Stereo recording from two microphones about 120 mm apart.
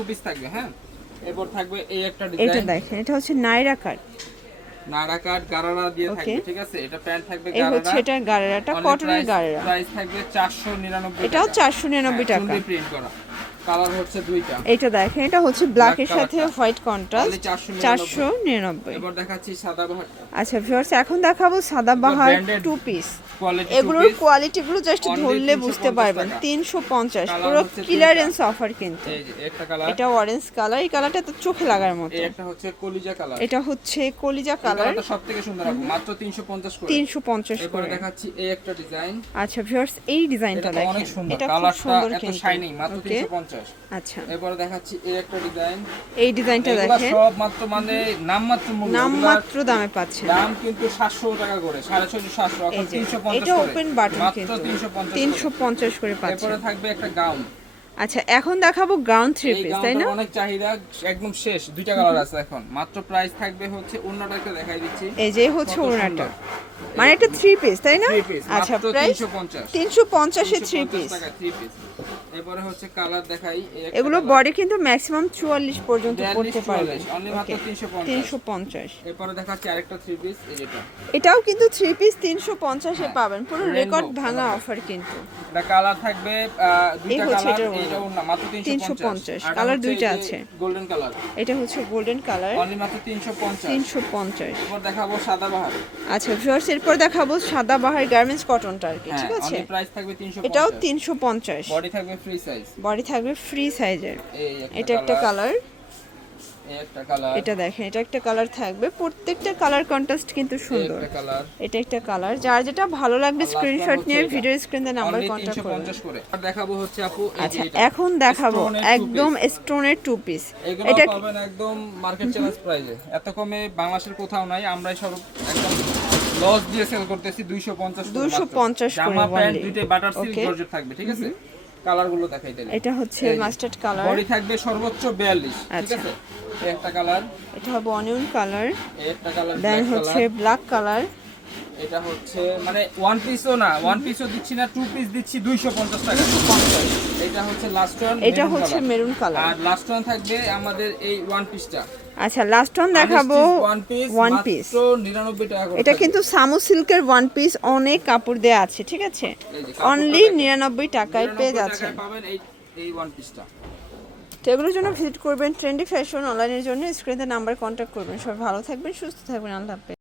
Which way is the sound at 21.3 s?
20° right (ahead or behind).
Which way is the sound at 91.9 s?
5° left (ahead or behind).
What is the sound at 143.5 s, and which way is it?
Speech, 10° right (ahead or behind).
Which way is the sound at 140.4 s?
5° right (ahead or behind).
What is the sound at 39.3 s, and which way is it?
A woman's voice, 10° right (ahead or behind).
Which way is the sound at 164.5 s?
15° right (ahead or behind).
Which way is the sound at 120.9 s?
15° right (ahead or behind).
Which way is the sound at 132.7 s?
15° right (ahead or behind).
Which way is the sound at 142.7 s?
25° right (ahead or behind).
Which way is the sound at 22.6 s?
15° right (ahead or behind).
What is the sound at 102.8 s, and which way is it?
Speech, centre (ahead or behind).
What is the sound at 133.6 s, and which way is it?
Speech, centre (ahead or behind).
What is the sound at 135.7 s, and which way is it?
Speech, 5° right (ahead or behind).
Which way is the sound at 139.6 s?
25° right (ahead or behind).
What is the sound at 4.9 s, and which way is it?
A woman's voice, 25° right (ahead or behind).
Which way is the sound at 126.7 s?
5° right (ahead or behind).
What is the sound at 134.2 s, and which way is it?
Speech, 30° right (ahead or behind).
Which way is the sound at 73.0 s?
25° right (ahead or behind).